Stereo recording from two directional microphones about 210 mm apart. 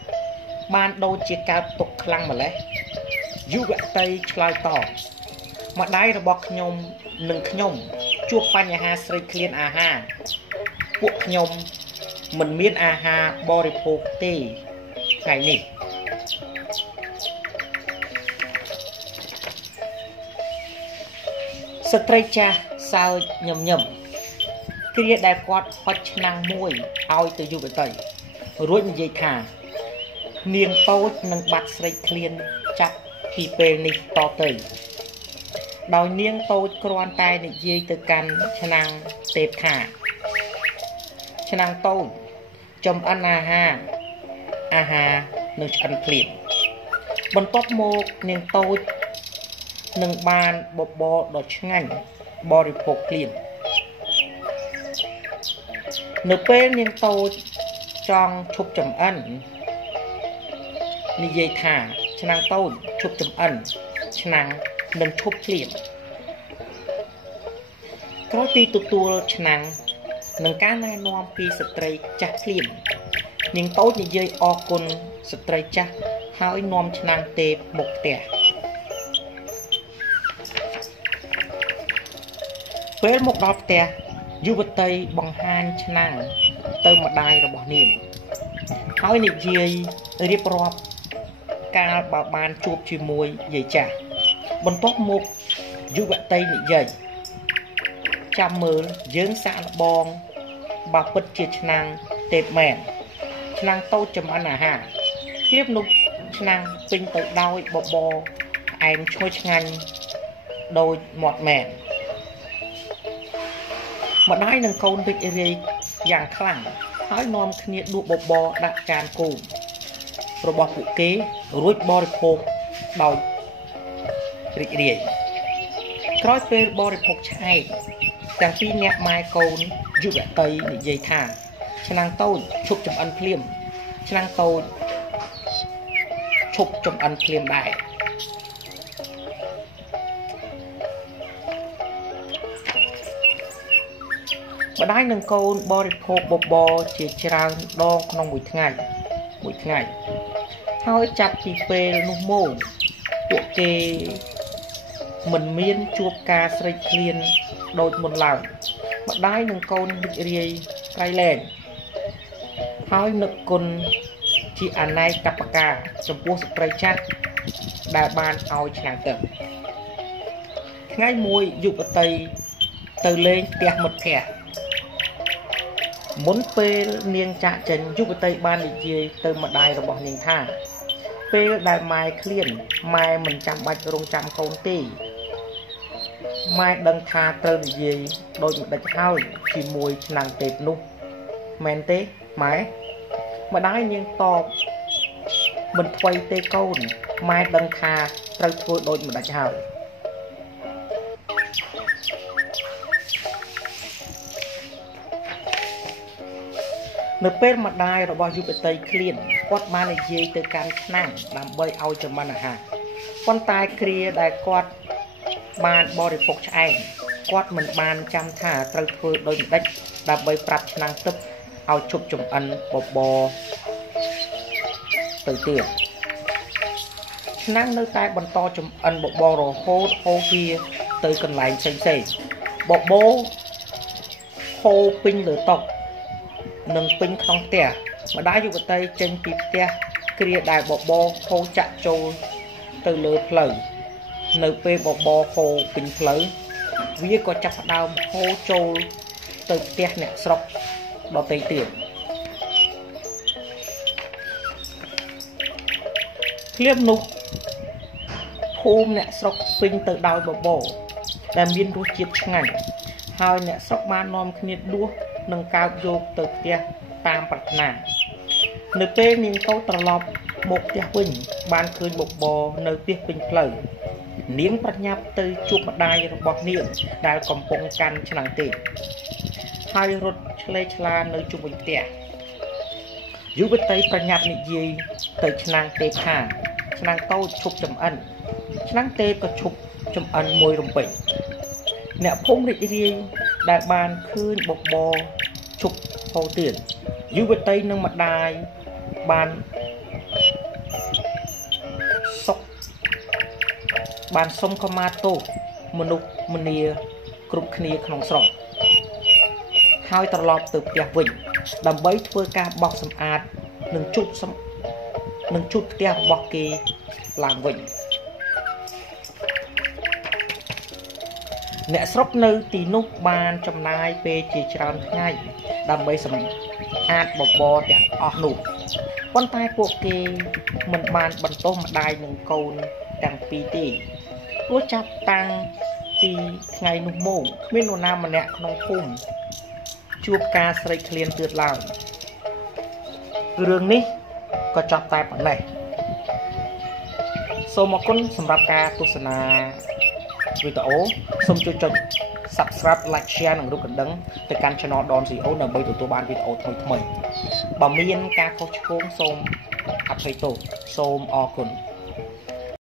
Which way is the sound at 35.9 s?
25° left (ahead or behind).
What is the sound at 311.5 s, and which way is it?
Speech, 20° left (ahead or behind).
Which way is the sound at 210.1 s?
20° left (ahead or behind).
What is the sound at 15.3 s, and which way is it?
Speech, 5° right (ahead or behind).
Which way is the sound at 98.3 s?
25° left (ahead or behind).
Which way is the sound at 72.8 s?
60° left (ahead or behind).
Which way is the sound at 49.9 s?
25° left (ahead or behind).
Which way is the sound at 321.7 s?
25° left (ahead or behind).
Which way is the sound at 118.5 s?
35° left (ahead or behind).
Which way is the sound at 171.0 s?
30° left (ahead or behind).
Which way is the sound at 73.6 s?
25° left (ahead or behind).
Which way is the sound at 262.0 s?
25° left (ahead or behind).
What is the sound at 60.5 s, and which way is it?
Music, 20° left (ahead or behind).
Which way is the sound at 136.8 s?
25° left (ahead or behind).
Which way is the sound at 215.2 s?
25° left (ahead or behind).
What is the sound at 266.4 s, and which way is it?
Speech, 30° left (ahead or behind).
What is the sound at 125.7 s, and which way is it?
Music, 25° left (ahead or behind).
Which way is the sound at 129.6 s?
20° left (ahead or behind).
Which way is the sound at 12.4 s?
25° left (ahead or behind).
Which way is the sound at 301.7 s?
50° left (ahead or behind).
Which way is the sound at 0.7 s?
25° left (ahead or behind).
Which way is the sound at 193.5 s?
20° left (ahead or behind).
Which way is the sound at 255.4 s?
60° left (ahead or behind).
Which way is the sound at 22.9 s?
20° left (ahead or behind).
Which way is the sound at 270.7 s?
20° left (ahead or behind).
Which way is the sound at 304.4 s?
20° left (ahead or behind).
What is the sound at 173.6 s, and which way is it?
Speech, 25° left (ahead or behind).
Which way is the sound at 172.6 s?
25° left (ahead or behind).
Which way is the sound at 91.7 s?
30° left (ahead or behind).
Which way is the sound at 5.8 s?
25° left (ahead or behind).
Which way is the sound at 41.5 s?
25° left (ahead or behind).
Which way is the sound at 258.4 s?
20° left (ahead or behind).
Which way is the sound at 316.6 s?
20° left (ahead or behind).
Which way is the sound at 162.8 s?
25° left (ahead or behind).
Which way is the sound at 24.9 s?
25° left (ahead or behind).